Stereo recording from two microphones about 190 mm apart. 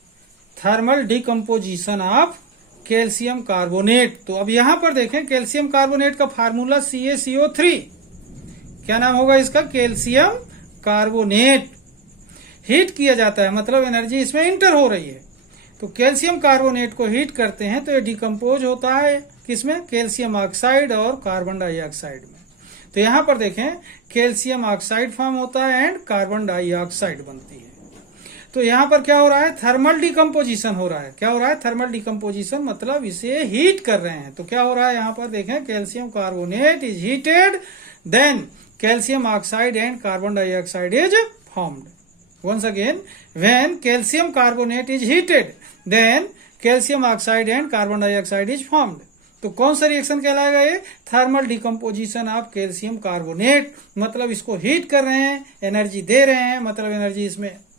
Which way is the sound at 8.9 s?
50° right (ahead or behind).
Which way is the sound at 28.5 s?
50° right (ahead or behind).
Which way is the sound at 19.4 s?
50° right (ahead or behind).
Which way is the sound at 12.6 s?
50° right (ahead or behind).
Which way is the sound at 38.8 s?
50° right (ahead or behind).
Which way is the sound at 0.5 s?
50° right (ahead or behind).